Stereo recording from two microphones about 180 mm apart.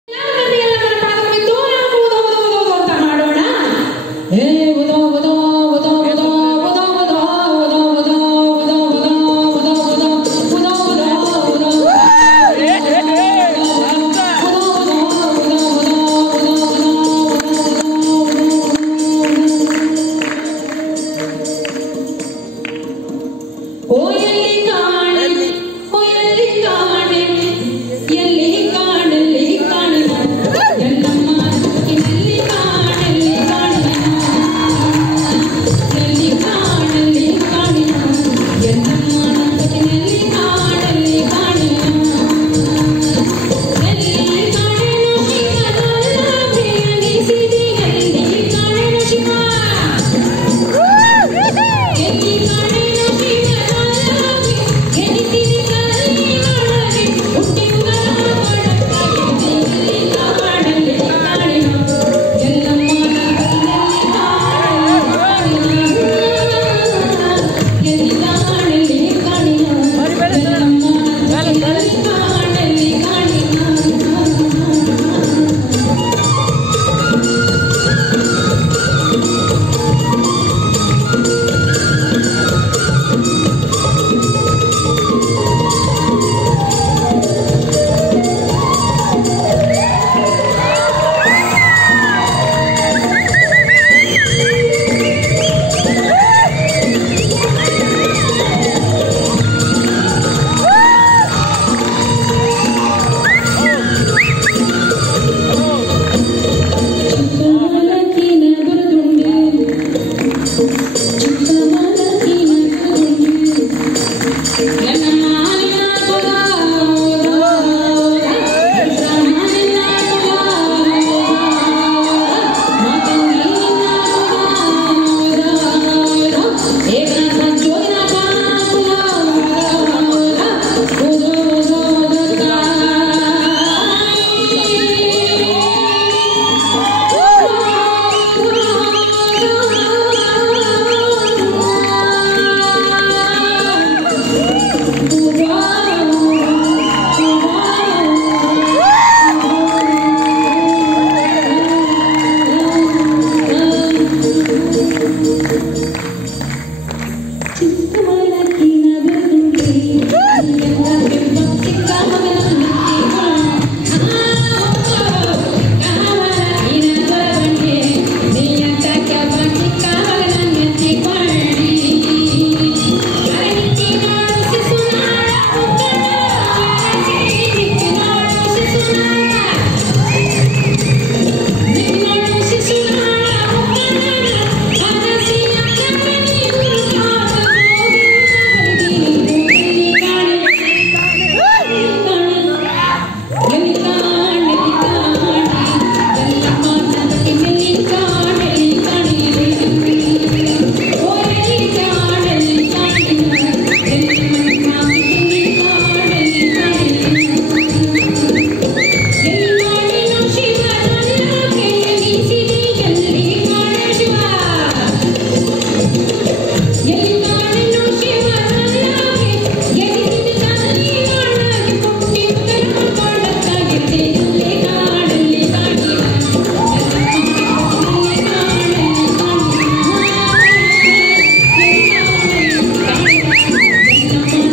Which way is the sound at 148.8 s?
45° right (ahead or behind).